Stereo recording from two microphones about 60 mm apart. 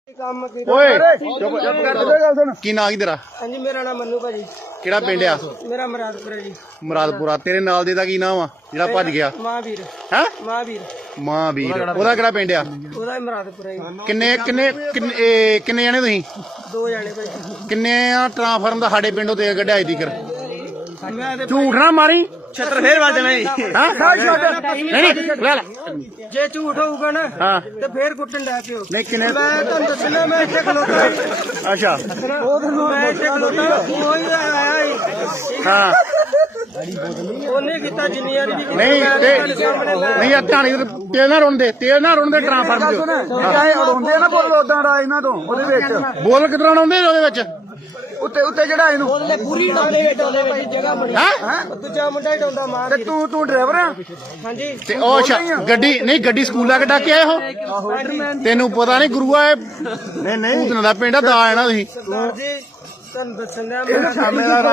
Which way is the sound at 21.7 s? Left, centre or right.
Right.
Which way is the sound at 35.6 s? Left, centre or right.
Right.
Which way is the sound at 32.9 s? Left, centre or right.
Left.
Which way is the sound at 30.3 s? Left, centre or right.
Left.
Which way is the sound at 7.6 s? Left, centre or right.
Centre.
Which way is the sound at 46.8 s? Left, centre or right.
Centre.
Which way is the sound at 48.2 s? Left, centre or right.
Right.